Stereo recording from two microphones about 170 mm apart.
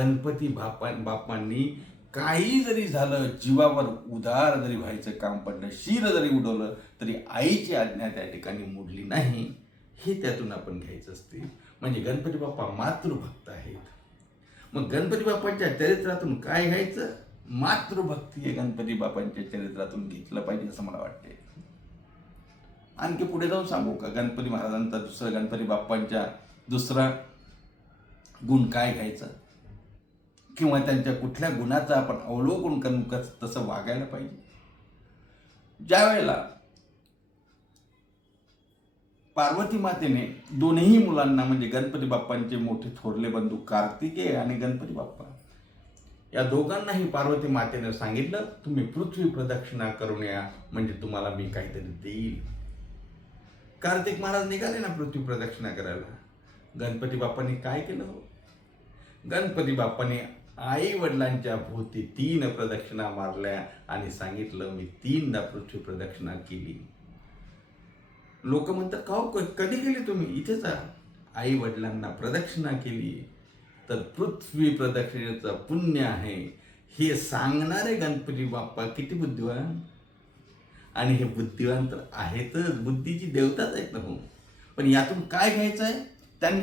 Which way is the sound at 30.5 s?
10° left (ahead or behind).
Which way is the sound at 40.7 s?
10° left (ahead or behind).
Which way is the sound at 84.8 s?
10° left (ahead or behind).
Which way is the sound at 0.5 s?
10° left (ahead or behind).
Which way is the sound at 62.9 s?
10° left (ahead or behind).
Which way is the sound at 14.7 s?
10° left (ahead or behind).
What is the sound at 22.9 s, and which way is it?
A man's voice, 15° left (ahead or behind).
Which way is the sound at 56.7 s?
15° left (ahead or behind).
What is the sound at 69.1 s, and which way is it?
Speech, 10° left (ahead or behind).